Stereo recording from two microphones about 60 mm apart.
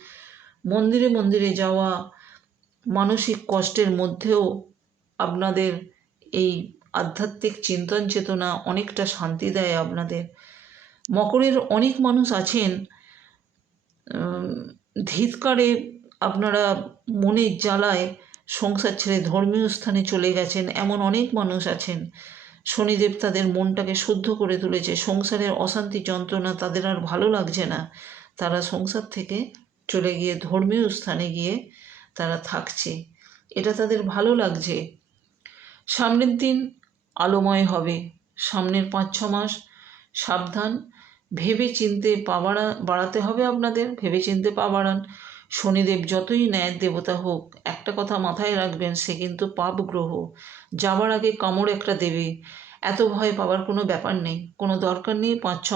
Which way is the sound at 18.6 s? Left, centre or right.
Right.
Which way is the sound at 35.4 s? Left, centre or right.
Right.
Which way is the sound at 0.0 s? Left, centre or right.
Right.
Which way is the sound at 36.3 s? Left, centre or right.
Right.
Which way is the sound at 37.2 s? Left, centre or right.
Right.